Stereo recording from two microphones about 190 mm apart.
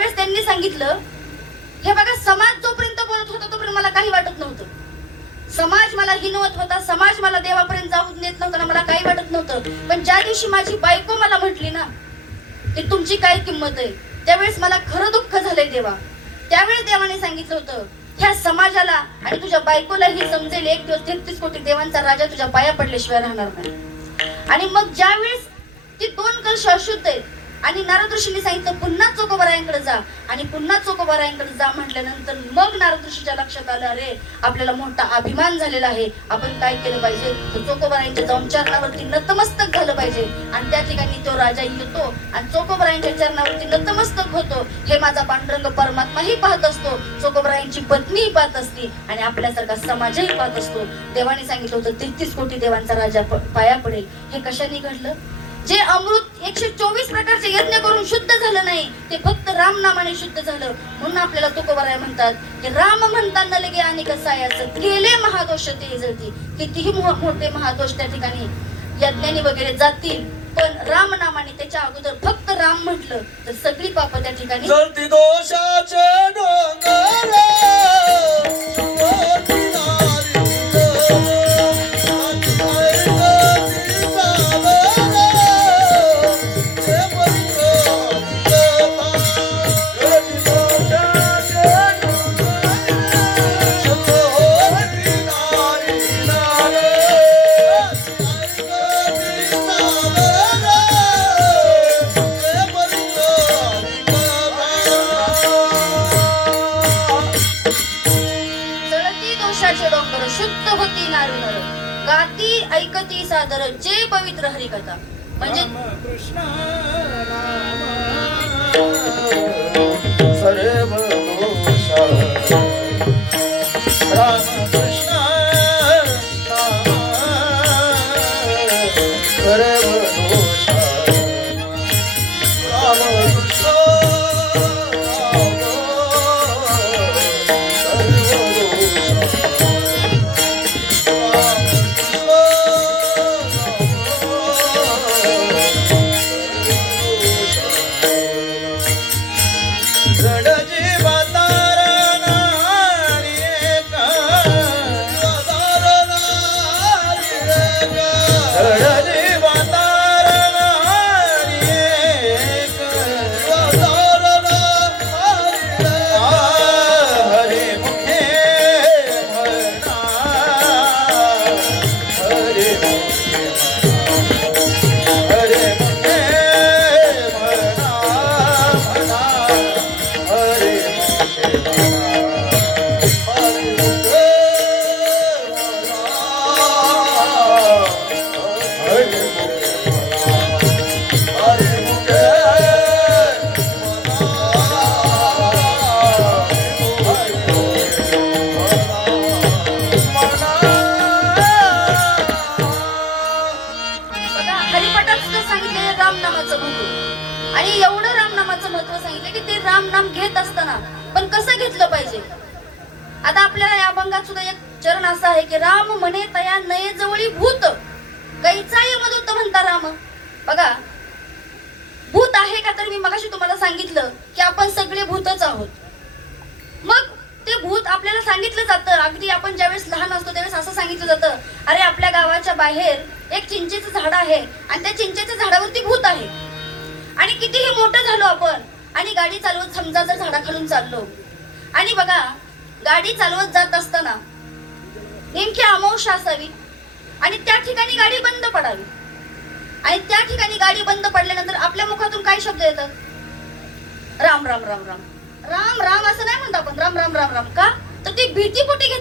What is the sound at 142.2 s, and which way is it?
Music, centre (ahead or behind).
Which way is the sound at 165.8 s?
Centre (ahead or behind).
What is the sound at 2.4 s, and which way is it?
A woman's voice, centre (ahead or behind).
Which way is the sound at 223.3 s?
Centre (ahead or behind).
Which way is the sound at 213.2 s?
Centre (ahead or behind).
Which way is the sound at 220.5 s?
Centre (ahead or behind).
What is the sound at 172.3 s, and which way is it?
Music, centre (ahead or behind).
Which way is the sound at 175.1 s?
Centre (ahead or behind).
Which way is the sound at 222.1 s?
Centre (ahead or behind).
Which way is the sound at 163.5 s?
Centre (ahead or behind).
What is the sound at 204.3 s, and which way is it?
Music, centre (ahead or behind).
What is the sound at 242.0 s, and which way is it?
Speech, centre (ahead or behind).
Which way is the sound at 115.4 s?
40° left (ahead or behind).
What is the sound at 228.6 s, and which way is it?
A woman's voice, centre (ahead or behind).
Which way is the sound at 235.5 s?
Centre (ahead or behind).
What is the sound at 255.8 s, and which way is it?
Speech, centre (ahead or behind).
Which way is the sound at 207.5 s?
Centre (ahead or behind).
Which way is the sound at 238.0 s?
Centre (ahead or behind).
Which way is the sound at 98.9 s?
Centre (ahead or behind).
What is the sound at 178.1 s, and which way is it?
Music, centre (ahead or behind).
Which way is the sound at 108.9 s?
Centre (ahead or behind).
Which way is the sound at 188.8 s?
Centre (ahead or behind).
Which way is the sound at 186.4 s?
Centre (ahead or behind).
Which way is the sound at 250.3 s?
Centre (ahead or behind).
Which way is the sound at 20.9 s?
Centre (ahead or behind).